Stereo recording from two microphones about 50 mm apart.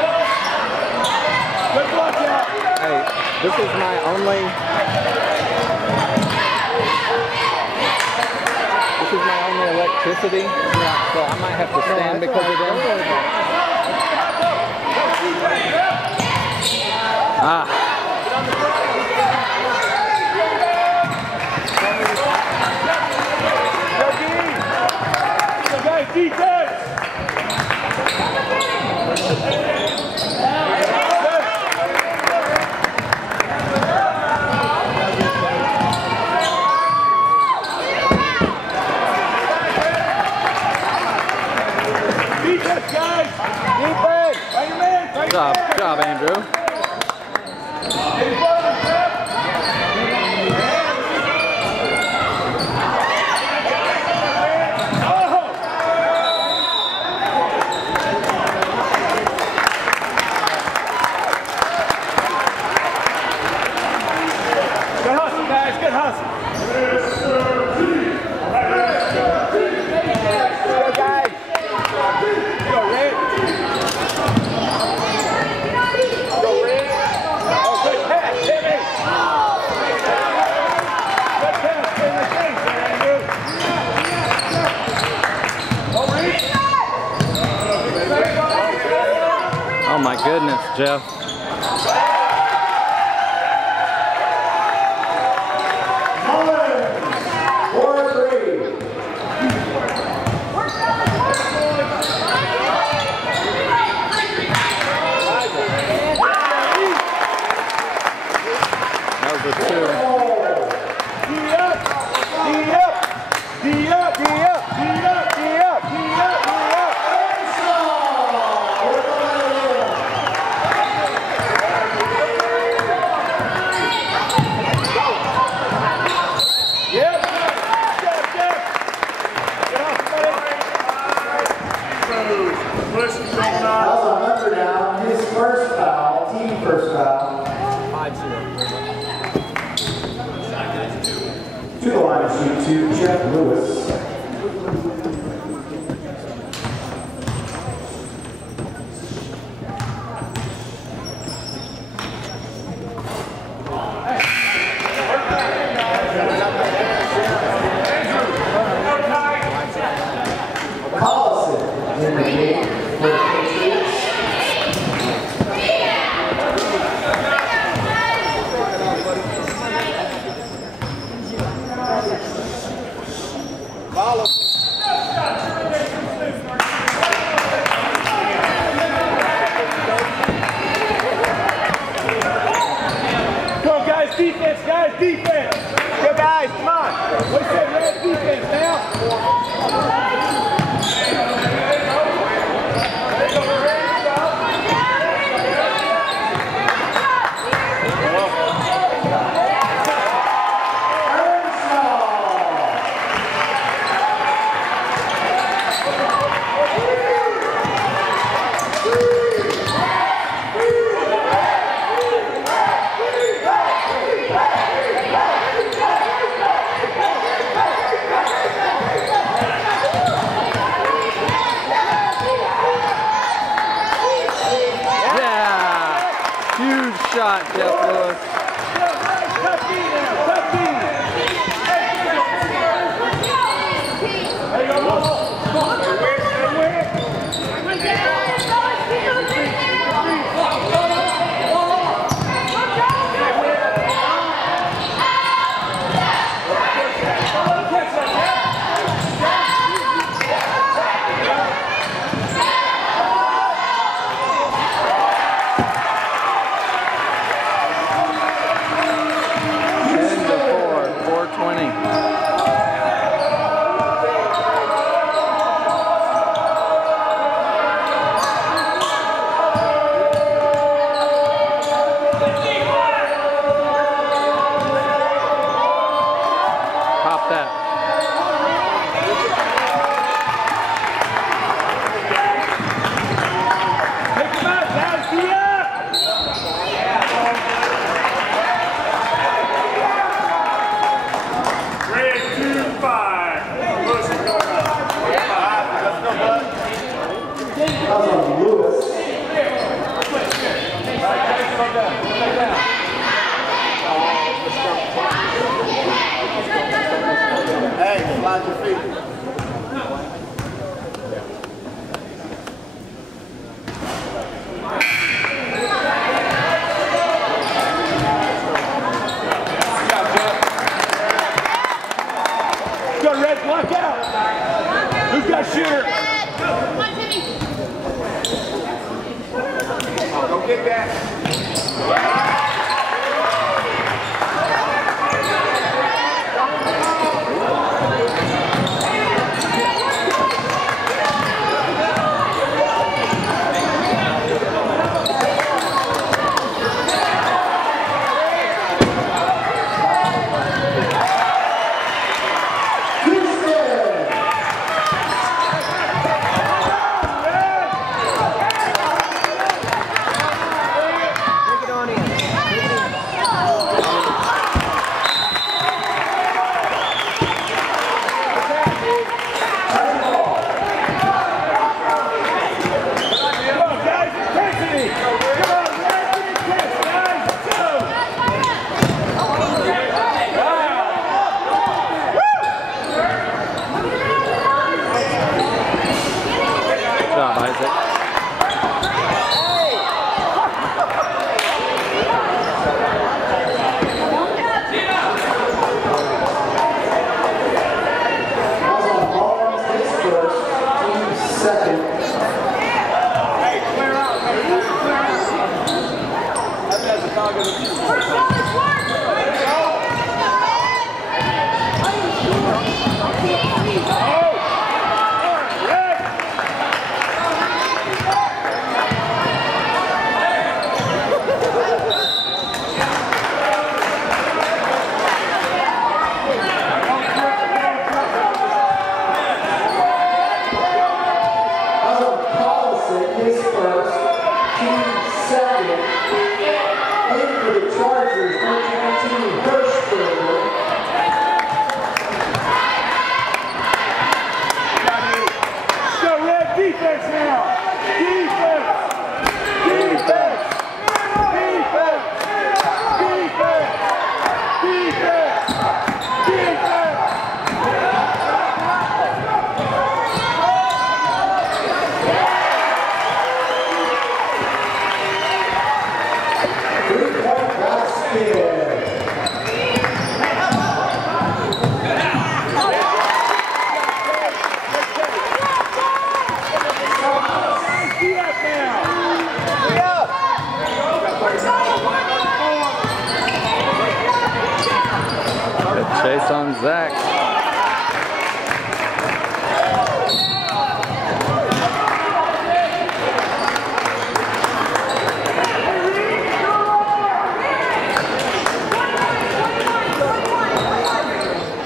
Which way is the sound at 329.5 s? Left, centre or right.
Centre.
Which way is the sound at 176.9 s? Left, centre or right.
Centre.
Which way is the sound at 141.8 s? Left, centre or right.
Centre.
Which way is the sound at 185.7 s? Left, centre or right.
Centre.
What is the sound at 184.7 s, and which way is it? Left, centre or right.
Basketball bounce, right.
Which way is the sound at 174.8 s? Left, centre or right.
Centre.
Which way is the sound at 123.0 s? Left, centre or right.
Centre.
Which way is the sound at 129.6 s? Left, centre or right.
Right.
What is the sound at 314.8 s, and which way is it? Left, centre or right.
Fire alarm, centre.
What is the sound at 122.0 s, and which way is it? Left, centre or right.
Basketball bounce, centre.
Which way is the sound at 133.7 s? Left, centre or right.
Centre.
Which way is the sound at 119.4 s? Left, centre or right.
Centre.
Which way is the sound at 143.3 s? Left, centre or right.
Centre.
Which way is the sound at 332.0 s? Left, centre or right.
Centre.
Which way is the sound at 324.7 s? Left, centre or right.
Centre.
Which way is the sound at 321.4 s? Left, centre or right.
Centre.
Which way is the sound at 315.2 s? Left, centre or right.
Centre.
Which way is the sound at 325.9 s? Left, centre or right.
Centre.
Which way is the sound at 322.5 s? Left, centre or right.
Centre.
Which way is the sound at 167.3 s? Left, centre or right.
Centre.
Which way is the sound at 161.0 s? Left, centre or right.
Centre.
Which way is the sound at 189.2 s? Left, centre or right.
Centre.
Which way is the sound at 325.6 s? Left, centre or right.
Centre.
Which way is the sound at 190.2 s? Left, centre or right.
Centre.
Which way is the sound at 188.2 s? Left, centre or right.
Centre.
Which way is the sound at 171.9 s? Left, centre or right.
Centre.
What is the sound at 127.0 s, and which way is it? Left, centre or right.
Applause, centre.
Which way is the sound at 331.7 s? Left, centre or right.
Left.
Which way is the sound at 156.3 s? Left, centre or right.
Centre.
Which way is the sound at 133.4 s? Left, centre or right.
Centre.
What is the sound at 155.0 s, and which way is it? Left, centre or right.
Basketball bounce, centre.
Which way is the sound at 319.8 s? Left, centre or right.
Centre.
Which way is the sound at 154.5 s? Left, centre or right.
Centre.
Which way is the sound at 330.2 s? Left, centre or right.
Centre.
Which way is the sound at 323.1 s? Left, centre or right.
Centre.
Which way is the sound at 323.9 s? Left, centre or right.
Centre.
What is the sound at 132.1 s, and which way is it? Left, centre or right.
Basketball bounce, centre.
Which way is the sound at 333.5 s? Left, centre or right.
Centre.